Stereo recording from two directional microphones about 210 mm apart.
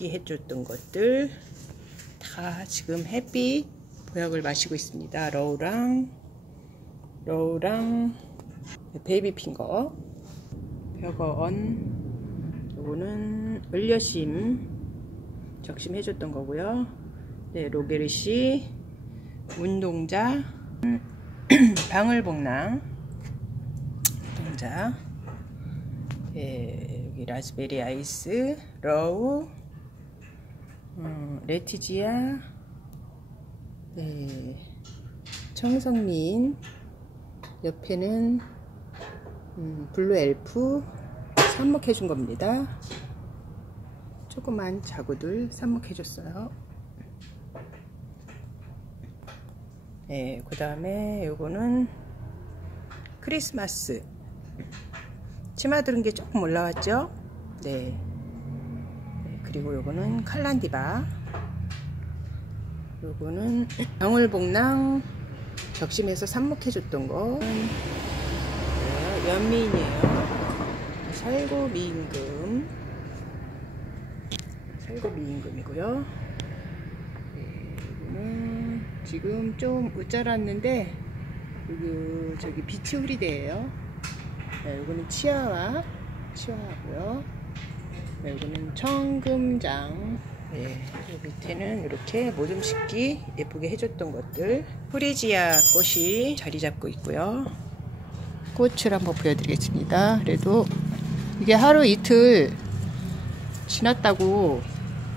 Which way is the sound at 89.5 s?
20° right (ahead or behind).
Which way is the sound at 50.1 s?
5° right (ahead or behind).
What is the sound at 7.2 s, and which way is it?
Speech, 5° left (ahead or behind).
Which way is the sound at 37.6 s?
15° left (ahead or behind).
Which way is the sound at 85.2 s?
20° right (ahead or behind).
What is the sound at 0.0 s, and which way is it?
Speech, 10° right (ahead or behind).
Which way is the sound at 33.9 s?
15° left (ahead or behind).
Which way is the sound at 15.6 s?
10° left (ahead or behind).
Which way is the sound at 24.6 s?
Centre (ahead or behind).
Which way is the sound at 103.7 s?
5° right (ahead or behind).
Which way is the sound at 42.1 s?
10° left (ahead or behind).